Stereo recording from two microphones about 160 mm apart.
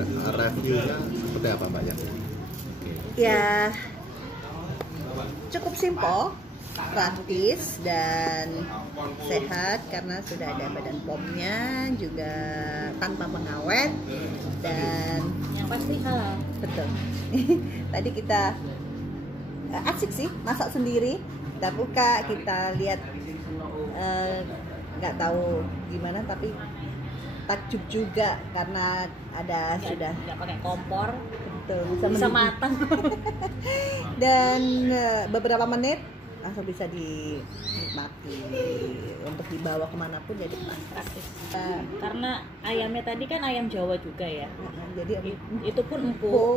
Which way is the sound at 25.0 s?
35° left (ahead or behind).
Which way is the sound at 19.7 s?
10° left (ahead or behind).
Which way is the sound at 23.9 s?
10° left (ahead or behind).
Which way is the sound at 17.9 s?
10° left (ahead or behind).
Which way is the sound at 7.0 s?
5° left (ahead or behind).